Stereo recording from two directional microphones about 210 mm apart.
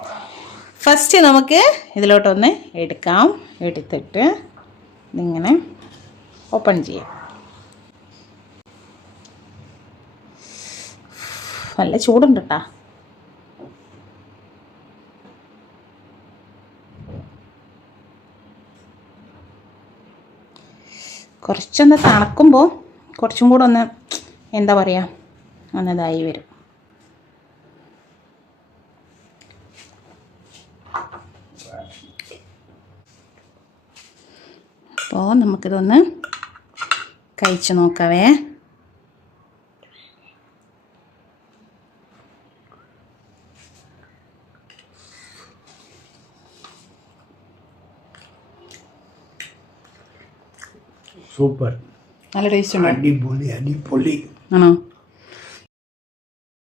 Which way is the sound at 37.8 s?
35° left (ahead or behind).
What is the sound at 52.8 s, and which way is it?
Speech, 15° right (ahead or behind).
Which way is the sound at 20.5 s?
15° left (ahead or behind).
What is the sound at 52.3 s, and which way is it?
Speech, 30° left (ahead or behind).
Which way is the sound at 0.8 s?
30° left (ahead or behind).